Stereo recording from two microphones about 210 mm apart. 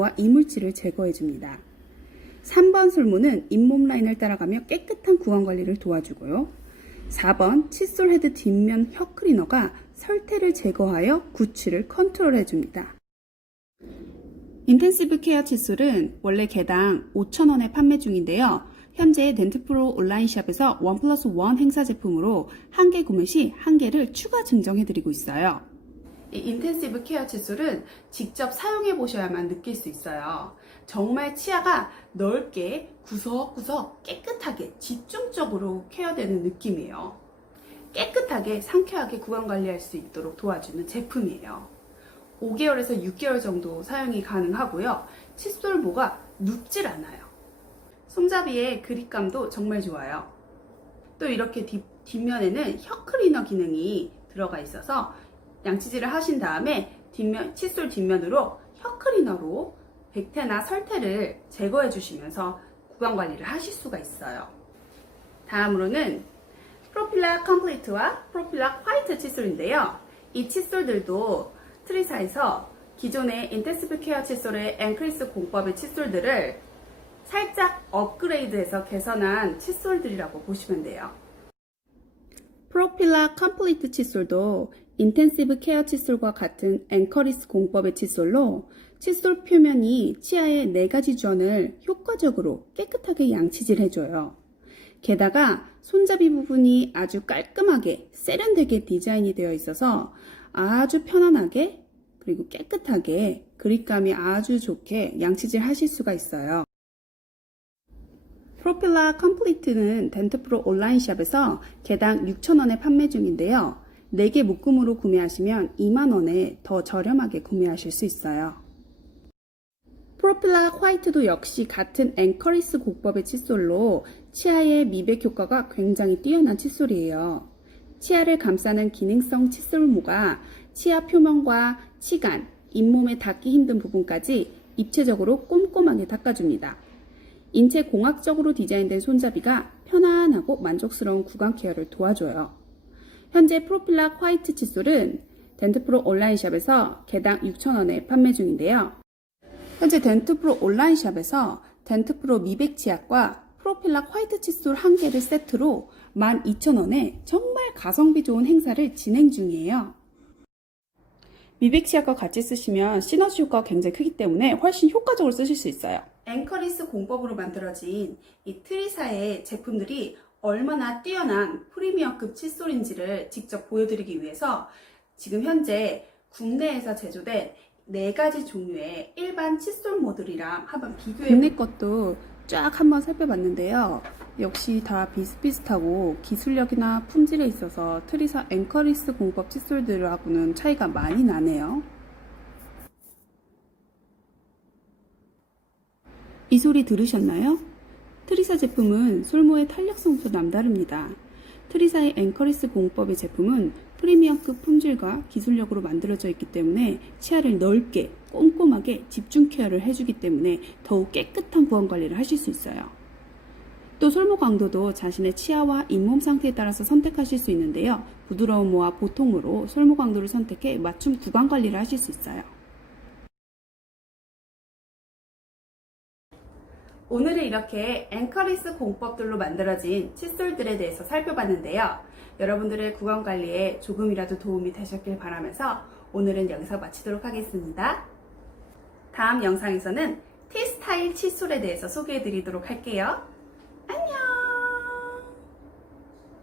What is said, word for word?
이물질을 제거해 줍니다. 삼 번 솔무는 잇몸 라인을 따라가며 깨끗한 구강 관리를 도와주고요. 사 번 칫솔 헤드 뒷면 혀 클리너가 설태를 제거하여 구취를 컨트롤해 줍니다. 인텐시브 케어 칫솔은 원래 개당 오천 원에 판매 중인데요. 현재 덴트프로 온라인샵에서 원 플러스 원 행사 제품으로 한 개 구매 시 한 개를 추가 증정해드리고 있어요. 이 인텐시브 케어 칫솔은 직접 사용해 보셔야만 느낄 수 있어요. 정말 치아가 넓게 구석구석 깨끗하게 집중적으로 케어되는 느낌이에요. 깨끗하게 상쾌하게 구강 관리할 수 있도록 도와주는 제품이에요. 오 개월에서 육 개월 정도 사용이 가능하고요. 칫솔모가 눕질 않아요. 손잡이의 그립감도 정말 좋아요. 또 이렇게 뒷, 뒷면에는 혀 클리너 기능이 들어가 있어서 양치질을 하신 다음에 뒷면, 칫솔 뒷면으로 혀 클리너로 백태나 설태를 제거해 주시면서 구강 관리를 하실 수가 있어요. 다음으로는 프로필락 컴플리트와 프로필락 화이트 칫솔인데요. 이 칫솔들도 트리사에서 기존의 인텐시브 케어 칫솔의 앵크리스 공법의 칫솔들을 살짝 업그레이드해서 개선한 칫솔들이라고 보시면 돼요. 프로필락 컴플리트 칫솔도 인텐시브 케어 칫솔과 같은 앵커리스 공법의 칫솔로 칫솔 표면이 치아의 네 가지 존을 효과적으로 깨끗하게 양치질 해줘요. 게다가 손잡이 부분이 아주 깔끔하게 세련되게 디자인이 되어 있어서 아주 편안하게 그리고 깨끗하게 그립감이 아주 좋게 양치질 하실 수가 있어요. 프로필락 컴플리트는 덴트프로 온라인샵에서 개당 육천 원에 판매 중인데요. 네 개 묶음으로 구매하시면 이만 원에 더 저렴하게 구매하실 수 있어요. 프로필락 화이트도 역시 같은 앵커리스 공법의 칫솔로 치아의 미백 효과가 굉장히 뛰어난 칫솔이에요. 치아를 감싸는 기능성 칫솔모가 치아 표면과 치간, 잇몸에 닿기 힘든 부분까지 입체적으로 꼼꼼하게 닦아줍니다. 인체 공학적으로 디자인된 손잡이가 편안하고 만족스러운 구강 케어를 도와줘요. 현재 프로필락 화이트 칫솔은 덴트프로 온라인샵에서 개당 육천 원에 판매 중인데요. 현재 덴트프로 온라인샵에서 덴트프로 미백 치약과 프로필락 화이트 칫솔 한 개를 세트로 만 이천 원에 정말 가성비 좋은 행사를 진행 중이에요. 미백 치약과 같이 쓰시면 시너지 효과가 굉장히 크기 때문에 훨씬 효과적으로 쓰실 수 있어요. 앵커리스 공법으로 만들어진 이 트리사의 제품들이 얼마나 뛰어난 프리미엄급 칫솔인지를 직접 보여드리기 위해서 지금 현재 국내에서 제조된 네 가지 종류의 일반 칫솔 모델이랑 한번 비교해 국내 것도 쫙 한번 살펴봤는데요. 역시 다 비슷비슷하고 기술력이나 품질에 있어서 트리사 앵커리스 공법 칫솔들하고는 차이가 많이 나네요. 이 소리 들으셨나요? 트리사 제품은 솔모의 탄력성도 남다릅니다. 트리사의 앵커리스 공법의 제품은 프리미엄급 품질과 기술력으로 만들어져 있기 때문에 치아를 넓게 꼼꼼하게 집중 케어를 해주기 때문에 더욱 깨끗한 구강 관리를 하실 수 있어요. 또 솔모 강도도 자신의 치아와 잇몸 상태에 따라서 선택하실 수 있는데요. 부드러운 모와 보통모로 솔모 강도를 선택해 맞춤 구강 관리를 하실 수 있어요. 오늘은 이렇게 앵커리스 공법들로 만들어진 칫솔들에 대해서 살펴봤는데요. 여러분들의 구강 관리에 조금이라도 도움이 되셨길 바라면서 오늘은 여기서 마치도록 하겠습니다. 다음 영상에서는 T-스타일 칫솔에 대해서 소개해 드리도록 할게요. 안녕!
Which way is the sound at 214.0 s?
25° right (ahead or behind).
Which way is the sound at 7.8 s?
50° right (ahead or behind).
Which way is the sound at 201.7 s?
30° right (ahead or behind).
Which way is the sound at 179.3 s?
Centre (ahead or behind).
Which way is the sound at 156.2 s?
25° right (ahead or behind).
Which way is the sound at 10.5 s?
45° right (ahead or behind).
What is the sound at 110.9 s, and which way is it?
A woman's voice, 15° right (ahead or behind).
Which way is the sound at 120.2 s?
20° right (ahead or behind).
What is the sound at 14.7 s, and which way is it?
Speech, 30° right (ahead or behind).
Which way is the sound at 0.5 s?
45° right (ahead or behind).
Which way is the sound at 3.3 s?
45° right (ahead or behind).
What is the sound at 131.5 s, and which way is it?
A woman's voice, 20° right (ahead or behind).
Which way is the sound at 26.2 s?
5° left (ahead or behind).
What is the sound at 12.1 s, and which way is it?
Speech, 15° right (ahead or behind).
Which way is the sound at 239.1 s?
10° left (ahead or behind).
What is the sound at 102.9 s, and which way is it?
A woman's voice, 20° right (ahead or behind).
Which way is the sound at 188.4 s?
15° right (ahead or behind).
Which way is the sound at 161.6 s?
30° right (ahead or behind).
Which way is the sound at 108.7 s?
10° right (ahead or behind).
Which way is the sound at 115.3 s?
15° right (ahead or behind).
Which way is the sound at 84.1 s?
20° right (ahead or behind).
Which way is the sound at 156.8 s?
25° right (ahead or behind).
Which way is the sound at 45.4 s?
Centre (ahead or behind).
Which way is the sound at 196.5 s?
30° right (ahead or behind).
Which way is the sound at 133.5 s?
20° right (ahead or behind).